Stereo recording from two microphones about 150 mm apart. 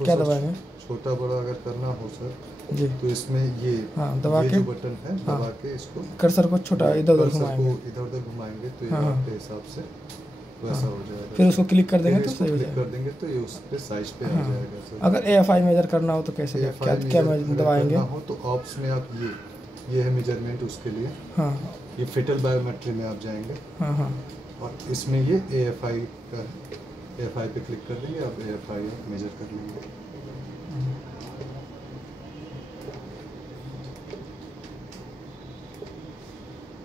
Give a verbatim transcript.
क्या दबाएंगे? छोटा बड़ा अगर करना हो सर जी तो इसमें ये हाँ दबा के बटन है हाँ, दबा के इसको कर्सर को छोटा इधर उधर घुमाएंगे इधर उधर घुमाएंगे तो ये हाँ, आपके हिसाब से वैसा हो जाएगा। फिर उसको क्लिक कर देंगे तो सही हो जाएगा। क्लिक कर देंगे तो ये उस पे साइज पे हाँ, आ जाएगा सर। अगर ए एफ आई मेजर करना हो तो कैसे क्या क्या दबाएंगे? हो तो ऑप्स में आप ये ये है मेजरमेंट उसके लिए हाँ ये फिटल बायोमेट्री में आप जाएंगे हाँ हाँ और इसमें ये ए एफ आई का ए एफ आई पे क्लिक कर देंगे आप ए एफ आई मेजर कर लेंगे।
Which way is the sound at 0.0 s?
5° left (ahead or behind).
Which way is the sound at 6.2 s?
20° left (ahead or behind).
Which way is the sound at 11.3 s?
15° left (ahead or behind).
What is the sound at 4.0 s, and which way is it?
Speech, 15° left (ahead or behind).